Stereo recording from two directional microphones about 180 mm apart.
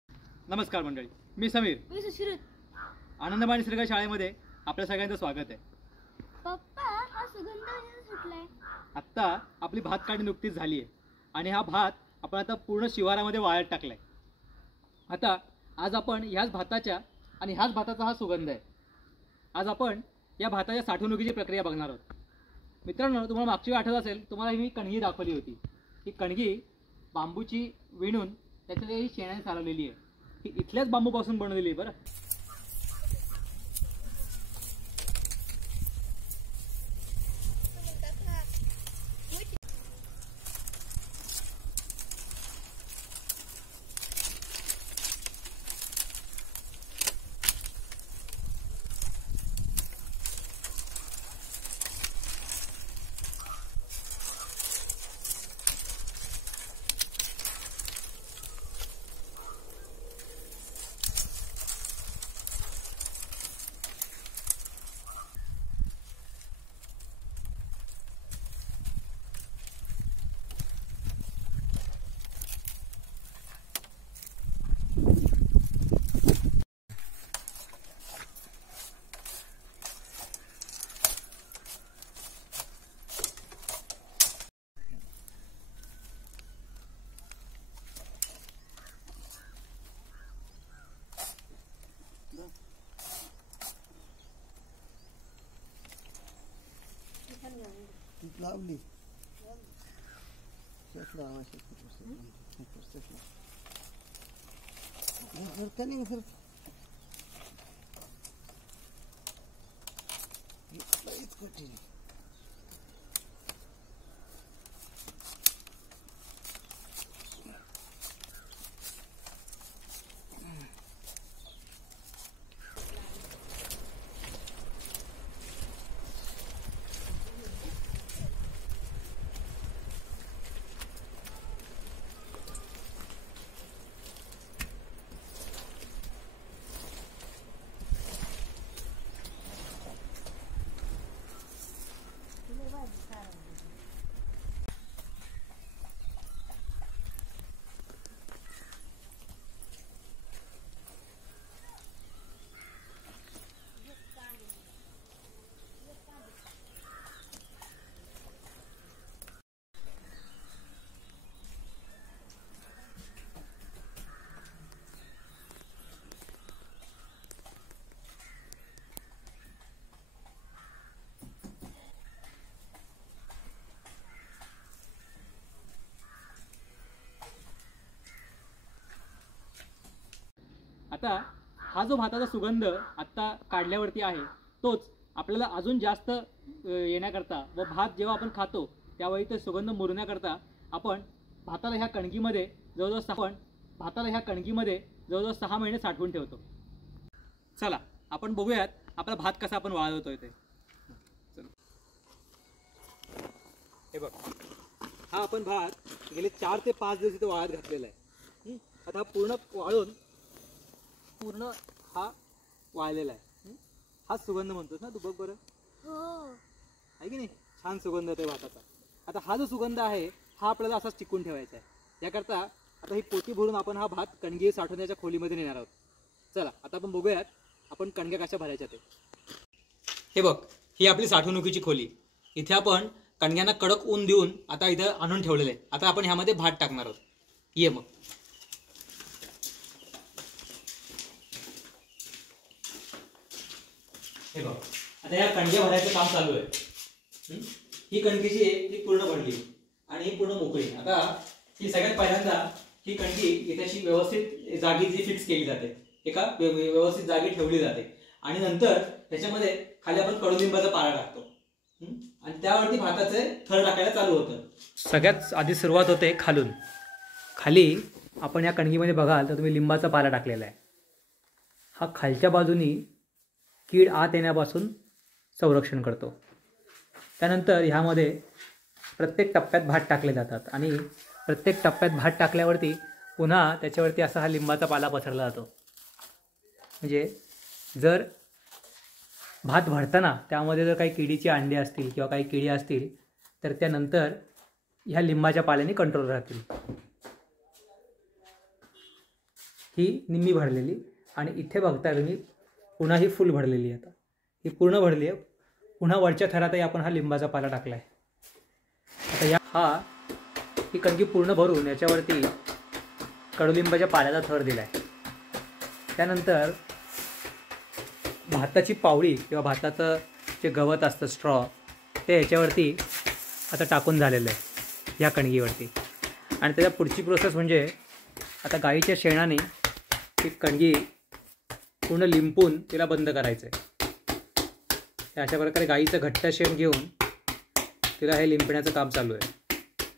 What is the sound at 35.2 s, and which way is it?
Typing, 60° right (ahead or behind).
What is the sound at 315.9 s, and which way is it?
Speech, 10° left (ahead or behind).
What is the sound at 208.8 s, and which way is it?
Speech, 15° right (ahead or behind).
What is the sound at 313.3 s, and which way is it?
Speech, centre (ahead or behind).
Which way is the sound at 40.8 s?
15° left (ahead or behind).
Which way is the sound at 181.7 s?
15° left (ahead or behind).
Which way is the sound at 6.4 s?
10° right (ahead or behind).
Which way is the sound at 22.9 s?
5° left (ahead or behind).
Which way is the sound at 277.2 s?
5° left (ahead or behind).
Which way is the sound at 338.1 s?
5° left (ahead or behind).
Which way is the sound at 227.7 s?
15° right (ahead or behind).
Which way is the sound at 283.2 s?
15° left (ahead or behind).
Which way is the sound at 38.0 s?
45° left (ahead or behind).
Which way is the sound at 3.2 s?
5° left (ahead or behind).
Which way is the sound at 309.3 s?
5° left (ahead or behind).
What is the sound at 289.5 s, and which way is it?
Speech, 5° left (ahead or behind).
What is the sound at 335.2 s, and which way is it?
Speech, 5° left (ahead or behind).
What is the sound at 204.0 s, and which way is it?
Walk, centre (ahead or behind).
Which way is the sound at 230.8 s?
10° right (ahead or behind).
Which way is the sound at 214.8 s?
10° right (ahead or behind).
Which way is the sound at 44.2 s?
Centre (ahead or behind).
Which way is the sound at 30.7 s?
10° left (ahead or behind).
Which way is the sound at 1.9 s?
15° right (ahead or behind).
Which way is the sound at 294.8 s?
Centre (ahead or behind).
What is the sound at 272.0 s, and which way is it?
Speech, 10° left (ahead or behind).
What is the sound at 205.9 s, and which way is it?
Speech, 5° right (ahead or behind).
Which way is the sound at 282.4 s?
Centre (ahead or behind).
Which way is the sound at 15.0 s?
5° left (ahead or behind).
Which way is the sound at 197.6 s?
5° left (ahead or behind).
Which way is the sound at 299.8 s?
Centre (ahead or behind).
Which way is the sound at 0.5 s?
5° left (ahead or behind).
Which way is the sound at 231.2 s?
Centre (ahead or behind).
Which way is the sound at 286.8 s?
5° left (ahead or behind).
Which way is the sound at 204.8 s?
10° right (ahead or behind).